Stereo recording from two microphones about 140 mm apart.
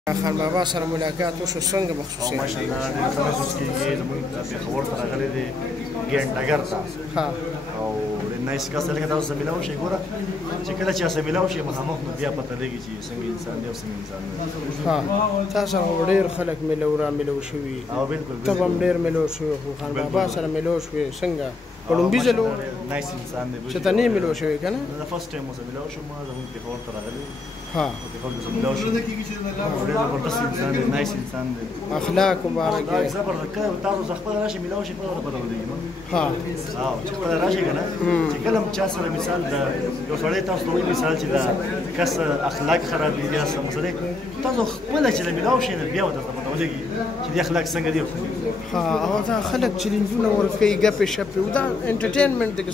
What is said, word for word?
خان بابا سره ملاقات وشو څنګه بخصوصي ماشاءالله تاسو کې زموږ د خبر تر غلې دي ګینټګر تا ها او نایس کا سره تاسو زميلاو شي ګوره چې کله چې زميلاو شي مخامخ نو بیا پته لګي چې څنګه انسان دی او څنګه انسان ها تاسو ډېر خلک ملو را ملو شوي او بالکل ته هم ډېر ملو شوي خو خان بابا سره ملو شوي څنګه کولمبي زلو نایس انسان دی چې ته نه ملو شوي کنه دا فرست ټایم مو زميلاو شو ما زموږ د خبر تر غلې ها نایس انسان دی اخلاق مبارک دی زبردست تاسو خپل راشي ملاو شي په بدل دی ها ها چې خپل راشي کنه چې کلم چا سره مثال دا یو سړی تاسو دوی مثال چې دا کس اخلاق خراب دي یا څه مسله تاسو خپل چې ملاو شي بیا وته متوجه چې دی اخلاق څنګه دی ها او دا خلک چې لنجونه ورکوي ګپ شپ او دا انټرټینمنت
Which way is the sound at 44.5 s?
5° left (ahead or behind).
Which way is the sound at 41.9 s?
Centre (ahead or behind).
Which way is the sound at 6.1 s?
5° right (ahead or behind).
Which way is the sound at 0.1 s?
25° right (ahead or behind).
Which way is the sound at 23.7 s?
5° right (ahead or behind).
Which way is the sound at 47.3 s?
5° right (ahead or behind).